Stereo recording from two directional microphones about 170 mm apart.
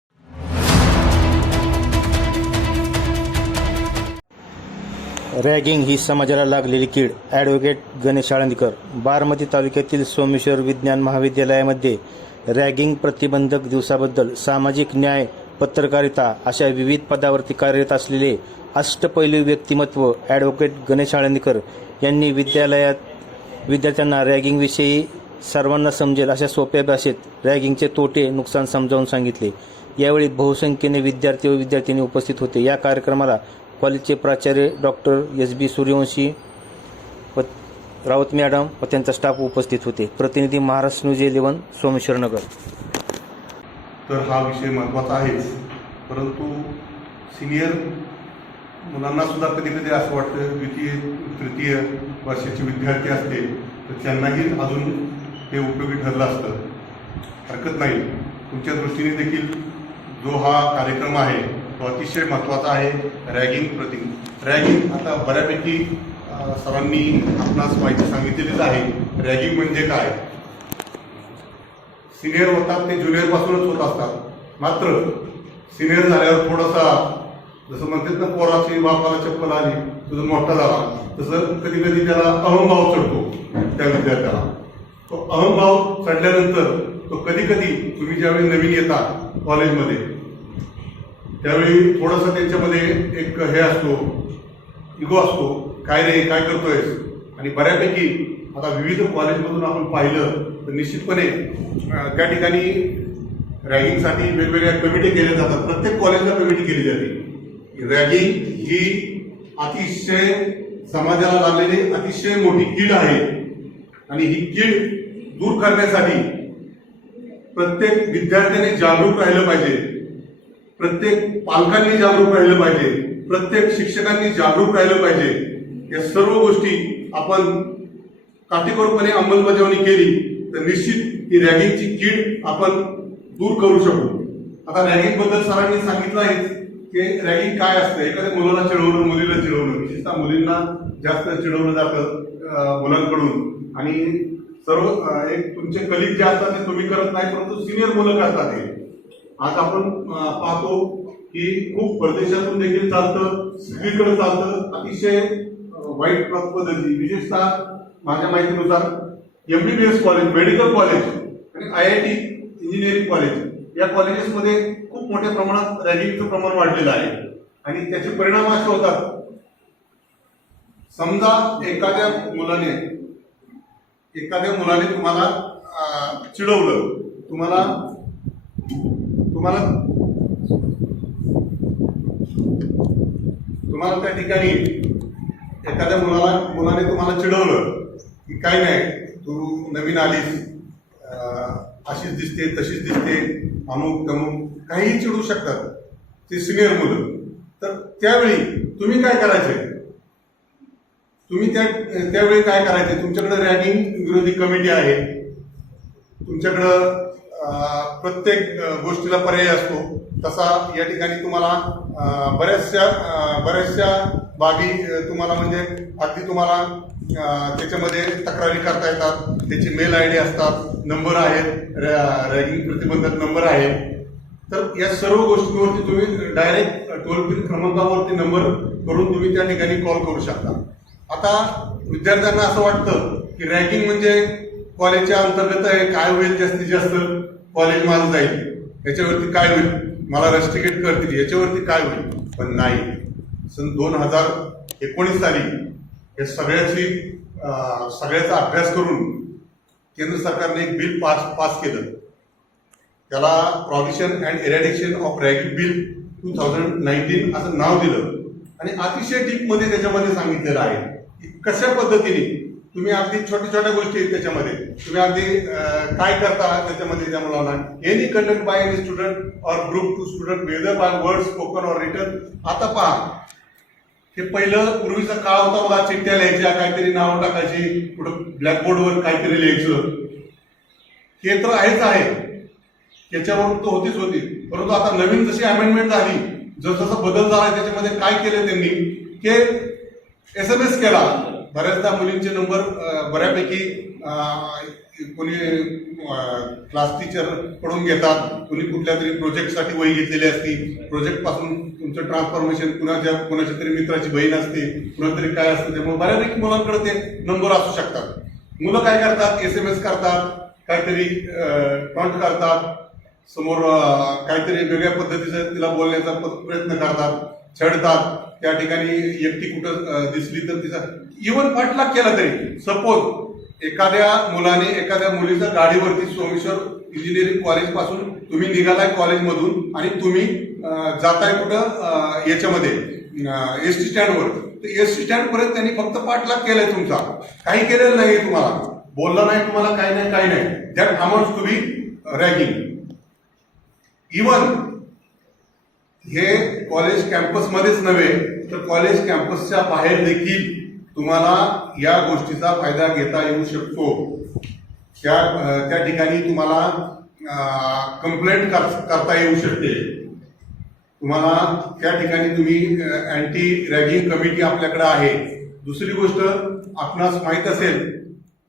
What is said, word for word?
Ragging ही समाजाला लागलेली कीड. ॲडव्होकेट गणेश आळंदकर. बारामती तालुक्यातील सोमेश्वर विज्ञान महाविद्यालयामध्ये रॅगिंग प्रतिबंधक दिवसाबद्दल सामाजिक न्याय, पत्रकारिता अशा विविध पदावरती कार्यरत असलेले अष्टपैलू व्यक्तिमत्व ॲडव्होकेट गणेश आळंदकर यांनी विद्यालयात विद्यार्थ्यांना रॅगिंगविषयी सर्वांना समजेल अशा सोप्या भाषेत रॅगिंगचे तोटे, नुकसान समजावून सांगितले. यावेळी बहुसंख्येने विद्यार्थी व विद्यार्थिनी उपस्थित होते. या कार्यक्रमाला कॉलेजचे प्राचार्य डॉक्टर एस बी सूर्यवंशी व राऊत मॅडम व त्यांचा स्टाफ उपस्थित होते. प्रतिनिधी महाराष्ट्र न्यूज इलेव्हन, सोमेश्वर नगर. तर हा विषय महत्त्वाचा आहेच, परंतु सिनियर मुलांना सुद्धा कधी कधी असं वाटतं द्वितीय तृतीय वर्षाचे विद्यार्थी असते तर त्यांनाही अजून हे उपयोगी ठरलं असतं. हरकत नाही. तुमच्या दृष्टीने देखील जो हा कार्यक्रम आहे तो अतिशय महत्त्वाचा आहे. रॅगिंग प्रति रॅगिंग आता बऱ्यापैकी सरांनी आपणास माहिती सांगितलेलीच आहे. रॅगिंग म्हणजे काय? सिनियर होतात ते ज्युनियरपासूनच होत असतात. मात्र सिनियर झाल्यावर थोडासा जसं म्हणतात ना, पोराची बापाला चप्पल आली तुझं मोठा झाला, तसं कधी कधी त्याला अहंभाव चढतो. त्या विद्यार्थ्याला तो अहंभाव चढल्यानंतर तो कधी कधी तुम्ही ज्यावेळी नवीन येता कॉलेजमध्ये त्यावेळी थोडंसं त्यांच्यामध्ये एक हे असतो, इगो असतो, काय रे काय करतोयस. आणि बऱ्यापैकी आता विविध कॉलेजमधून आपण पाहिलं तर निश्चितपणे त्या ठिकाणी रॅगिंगसाठी वेगवेगळ्या कमिटी केल्या जातात. प्रत्येक कॉलेजला कमिटी केली जाते. रॅगिंग ही अतिशय समाजाला लागलेली अतिशय मोठी कीड आहे आणि ही कीड दूर करण्यासाठी प्रत्येक विद्यार्थ्याने जागरूक राहिलं पाहिजे. प्रत्येक पालकांनी जागरूक राहिलं पाहिजे. प्रत्येक शिक्षकांनी जागरूक राहिलं पाहिजे. या सर्व गोष्टी आपण काटेकोरपणे अंमलबजावणी केली तर निश्चित ही रॅगिंगची कीड आपण दूर करू शकू. आता रॅगिंग बद्दल सरांनी सांगितलं आहे की रॅगिंग काय असतं. एखाद्या मुलाला चिडवणं, मुलीला चिडवणं, विशेषतः मुलींना जास्त चिडवलं जातं मुलांकडून. आणि सर्व एक तुमचे कलिग जे असतात ते तुम्ही करत नाही, परंतु सिनियर मुलं करतात. हे आज आपण पाहतो की खूप परदेशातून देखील चालतं, सगळीकडे चालतं. अतिशय वाईट पद्धती. विशेषतः माझ्या माहितीनुसार एमबीबीएस कॉलेज, मेडिकल कॉलेज आणि I I T engineering college या कॉलेजेसमध्ये खूप मोठ्या प्रमाणात रॅगिंगचं प्रमाण वाढलेलं आहे. आणि त्याचे परिणाम असे होतात, समजा एखाद्या मुलाने एखाद्या मुलाने तुम्हाला चिडवलं, तुम्हाला तुम्हाला तुम्हाला त्या ठिकाणी एखाद्या मुलाला मुलाने तुम्हाला चिडवलं की काय नाही, तू नवीन आलीस, अशीच दिसते, तशीच दिसते, अमुक तमुक काहीही चिडवू शकतात ते सिनियर मुलं. तर त्यावेळी तुम्ही काय करायचे? तुम्ही त्या त्यावेळी काय करायचे, तुमच्याकडे रॅगिंग विरोधी कमिटी आहे, तुमच्याकडं प्रत्येक गोष्टीला पर्याय असतो, तसा या ठिकाणी तुम्हाला बऱ्याचशा बऱ्याचशा बाबी तुम्हाला म्हणजे अगदी तुम्हाला त्याच्यामध्ये तक्रारी करता येतात, त्याची मेल आय डी असतात, नंबर आहेत, रॅगिंग प्रतिबंधक नंबर आहे. तर या सर्व गोष्टींवरती तुम्ही डायरेक्ट टोल फ्री क्रमांकावरती नंबर करून तुम्ही त्या ठिकाणी कॉल करू शकता. आता विद्यार्थ्यांना असं वाटतं की रॅगिंग म्हणजे कॉलेजच्या अंतर्गत आहे, काय होईल जास्तीत जास्त, कॉलेज माझं जाईल, याच्यावरती काय होईल, मला रस्टिकेट करतील, याच्यावरती काय होईल. पण नाही, सन दोन हजार एकोणीस साली या सगळ्याची सगळ्याचा अभ्यास करून केंद्र सरकारने एक बिल पास पास केलं, त्याला provision and eradication of ragging bill two thousand nineteen असं नाव दिलं. आणि अतिशय डीपमध्ये त्याच्यामध्ये सांगितलेलं आहे की कशा पद्धतीने तुम्ही अगदी छोट्या छोट्या गोष्टी आहेत त्याच्यामध्ये, तुम्ही अगदी काय करता त्याच्यामध्ये त्या मुलांना, any conduct by any student or group to student whether by word spoken or return. आता पहा, हे पहिलं पूर्वीचा काळ होता बघा, चिठ्ठ्या लिहायच्या, काहीतरी नाव टाकायची, कुठं ब्लॅकबोर्डवर काहीतरी लिहायचं, हे तर आहेच आहे, त्याच्यावरून तर होतीच होती. परंतु आता नवीन जशी अमेंडमेंट झाली, जसजसा बदल झाला, त्याच्यामध्ये काय केलं त्यांनी की एस एम एस केला. बऱ्याचदा मुलींचे नंबर बऱ्यापैकी कोणी क्लास टीचर कडून घेतात, कोणी कुठल्या तरी प्रोजेक्टसाठी वही घेतलेली असते, प्रोजेक्ट पासून तुमचं ट्रान्सफॉर्मेशन कुणाच्या कोणाच्या तरी मित्राची बहीण असते, कुणातरी काय असतं, त्यामुळे बऱ्यापैकी मुलांकडे ते नंबर असू शकतात. मुलं काय करतात, एस एम एस करतात, काहीतरी टॉन्ट करतात, समोर काहीतरी वेगळ्या पद्धतीचं तिला बोलण्याचा प्रयत्न करतात, छेडतात, त्या ठिकाणी एकटी कुठं दिसली तर तिचा इव्हन पाठलाग केला तरी. सपोज एखाद्या मुलाने एखाद्या मुलीच्या गाडीवरती सोमेश्वर इंजिनिअरिंग कॉलेज पासून तुम्ही निघालाय कॉलेजमधून आणि तुम्ही जाताय कुठं याच्यामध्ये एस टी स्टँडवर, तर एस टी स्टँड पर्यंत त्यांनी फक्त पाठलाग केलाय तुमचा, काही केलेलं नाही, तुम्हाला बोलला नाही, तुम्हाला काही नाही काही नाही, that amounts to be ragging. Even हे कॉलेज कॅम्पसमध्येच नव्हे तर कॉलेज कॅम्पसच्या बाहेर देखील तुम्हाला या गोष्टीचा फायदा घेता येऊ शकतो. त्या त्या ठिकाणी तुम्हाला कंप्लेंट करता येऊ शकते. तुम्हाला त्या ठिकाणी तुम्ही अँटी रॅगिंग कमिटी आपल्याकडे आहे. दुसरी गोष्ट आपणास माहीत असेल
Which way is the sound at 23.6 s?
25° right (ahead or behind).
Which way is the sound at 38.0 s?
15° right (ahead or behind).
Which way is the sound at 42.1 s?
Centre (ahead or behind).